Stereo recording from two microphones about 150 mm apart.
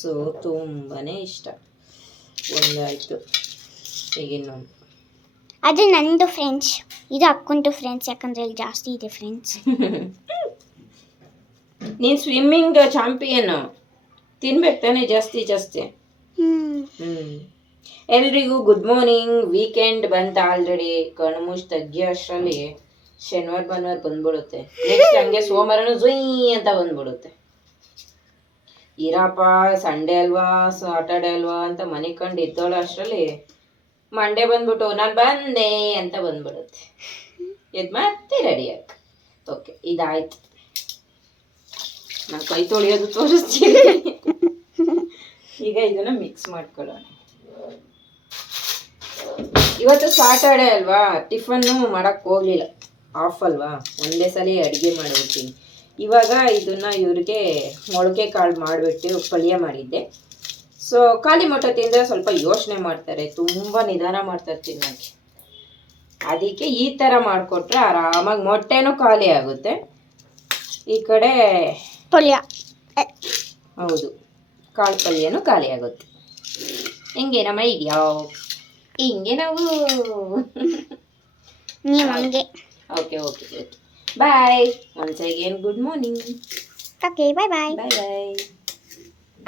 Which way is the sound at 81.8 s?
Centre (ahead or behind).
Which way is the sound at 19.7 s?
5° left (ahead or behind).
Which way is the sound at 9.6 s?
25° left (ahead or behind).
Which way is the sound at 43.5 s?
Centre (ahead or behind).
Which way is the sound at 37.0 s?
5° left (ahead or behind).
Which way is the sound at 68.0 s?
10° left (ahead or behind).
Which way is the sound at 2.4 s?
5° right (ahead or behind).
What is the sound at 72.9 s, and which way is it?
Sneeze, 5° right (ahead or behind).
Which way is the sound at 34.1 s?
Centre (ahead or behind).